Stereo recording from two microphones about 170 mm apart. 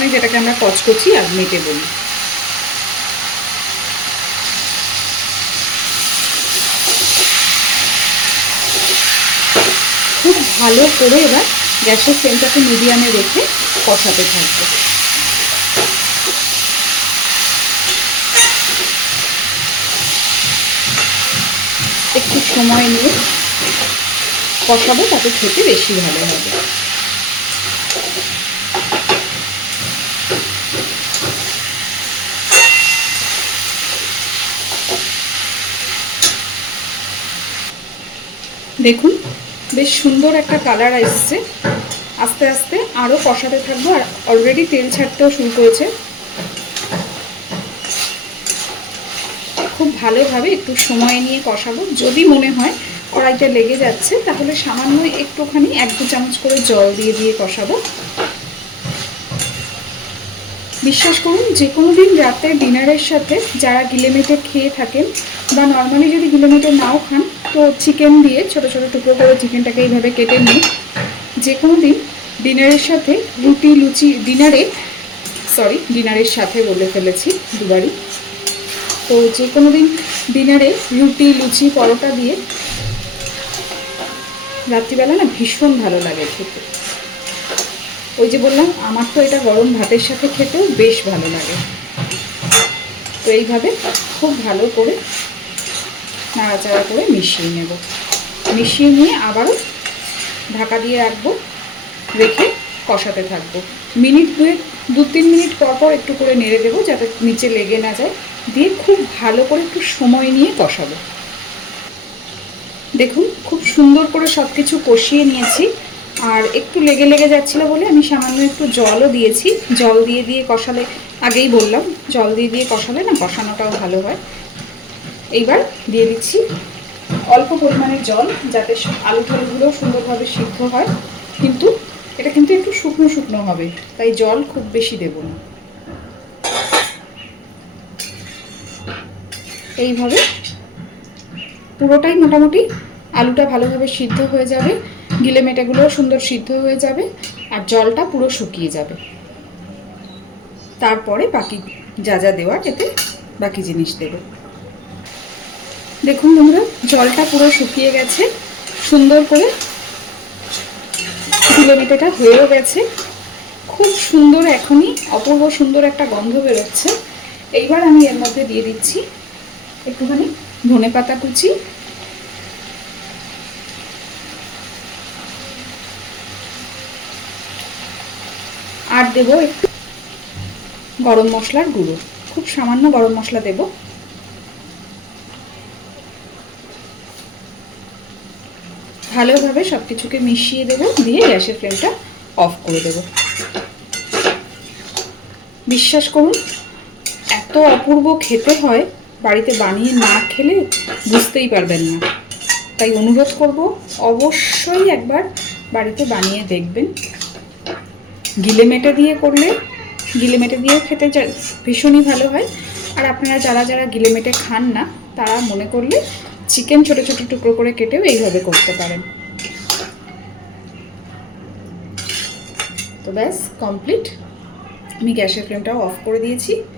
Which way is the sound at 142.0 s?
60° left (ahead or behind).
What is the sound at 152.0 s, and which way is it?
A woman's voice, 70° left (ahead or behind).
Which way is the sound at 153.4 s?
60° left (ahead or behind).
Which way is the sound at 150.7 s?
60° left (ahead or behind).